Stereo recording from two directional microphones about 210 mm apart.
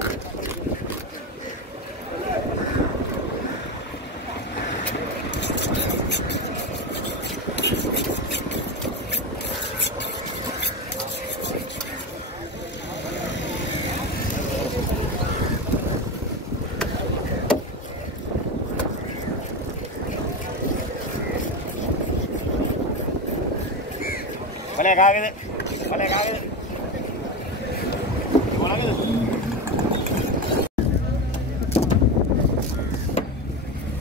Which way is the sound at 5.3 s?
55° left (ahead or behind).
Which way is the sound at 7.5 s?
55° left (ahead or behind).